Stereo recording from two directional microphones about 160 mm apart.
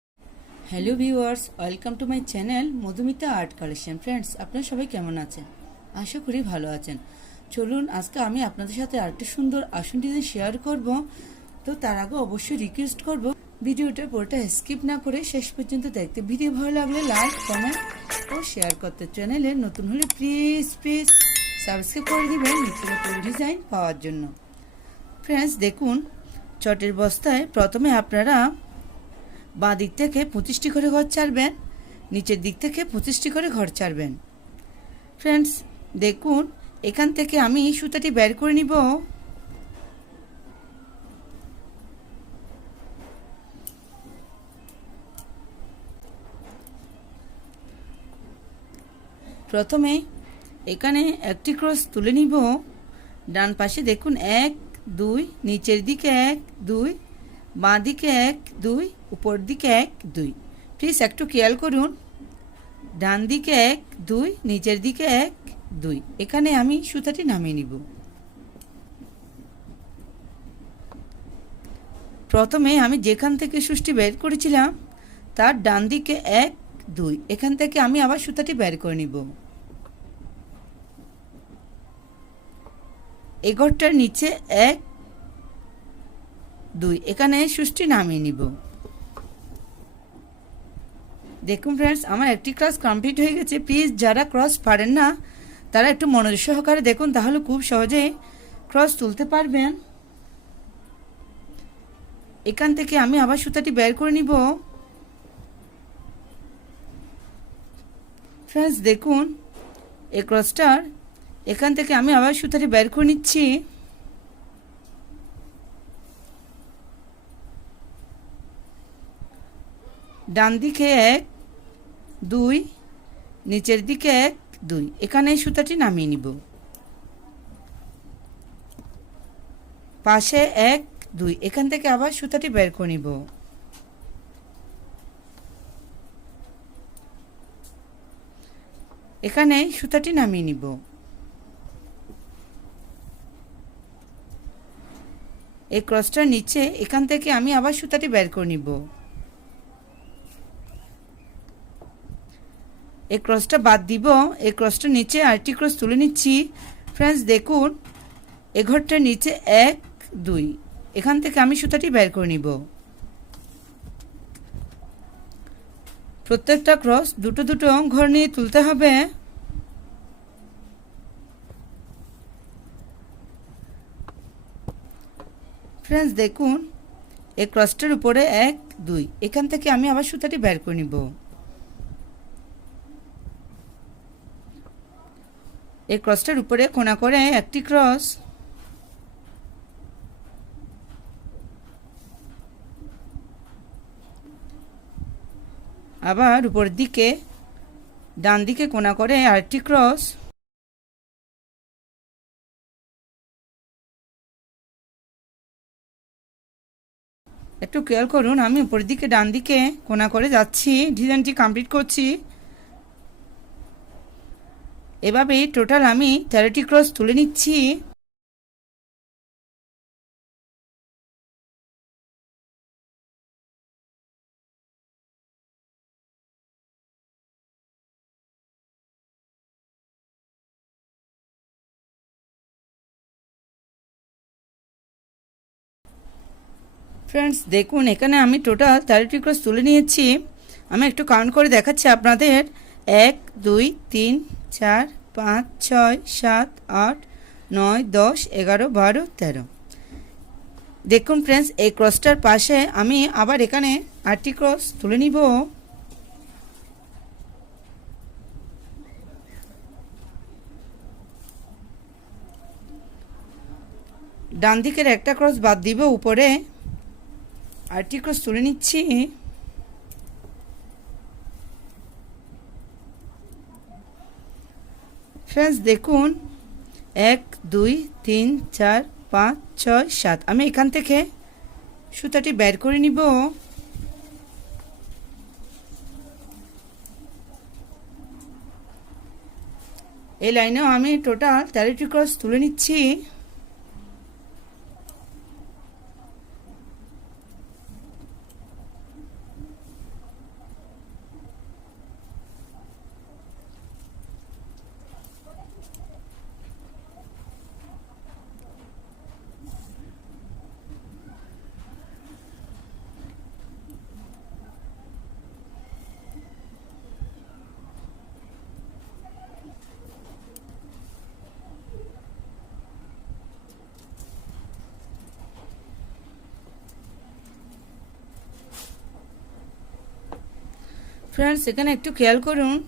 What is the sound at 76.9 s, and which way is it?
A woman's voice, 70° right (ahead or behind).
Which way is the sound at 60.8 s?
70° right (ahead or behind).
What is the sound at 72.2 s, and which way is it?
A woman's voice, 90° right.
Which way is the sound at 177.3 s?
85° right.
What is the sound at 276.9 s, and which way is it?
A woman's voice, 90° right.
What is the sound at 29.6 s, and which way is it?
A woman's voice, 80° right.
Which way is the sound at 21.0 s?
Centre (ahead or behind).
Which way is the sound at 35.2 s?
90° right.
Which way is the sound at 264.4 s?
60° right (ahead or behind).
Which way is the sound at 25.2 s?
70° right (ahead or behind).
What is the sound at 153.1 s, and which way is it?
A woman's voice, 85° right.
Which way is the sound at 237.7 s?
70° right (ahead or behind).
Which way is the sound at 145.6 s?
80° right.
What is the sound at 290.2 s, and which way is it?
A woman's voice, 75° right (ahead or behind).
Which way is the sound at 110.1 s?
90° right.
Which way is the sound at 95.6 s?
80° right.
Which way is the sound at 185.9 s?
90° right.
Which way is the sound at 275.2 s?
85° right.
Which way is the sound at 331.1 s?
70° right (ahead or behind).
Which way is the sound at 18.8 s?
60° right (ahead or behind).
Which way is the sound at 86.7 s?
90° right.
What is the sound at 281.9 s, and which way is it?
Speech, 60° right (ahead or behind).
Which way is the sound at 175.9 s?
80° right.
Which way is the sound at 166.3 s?
70° right (ahead or behind).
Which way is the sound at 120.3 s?
90° right.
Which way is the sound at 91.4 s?
70° right (ahead or behind).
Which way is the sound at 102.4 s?
90° right.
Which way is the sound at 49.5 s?
55° right (ahead or behind).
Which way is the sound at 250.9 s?
70° right (ahead or behind).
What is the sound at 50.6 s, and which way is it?
A woman's voice, 90° right.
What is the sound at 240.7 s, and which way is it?
A woman's voice, 75° right (ahead or behind).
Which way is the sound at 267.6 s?
65° right (ahead or behind).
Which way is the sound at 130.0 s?
90° right.